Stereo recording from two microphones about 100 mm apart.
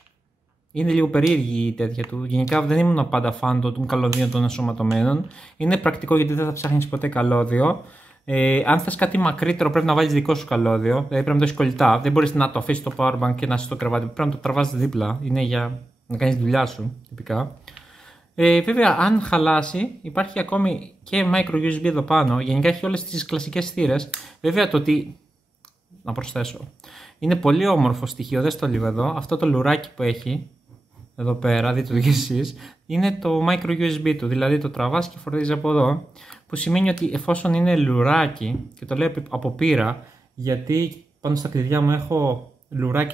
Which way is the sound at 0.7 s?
10° left (ahead or behind).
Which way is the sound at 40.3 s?
35° right (ahead or behind).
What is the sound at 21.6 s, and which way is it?
Speech, 15° left (ahead or behind).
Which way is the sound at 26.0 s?
5° left (ahead or behind).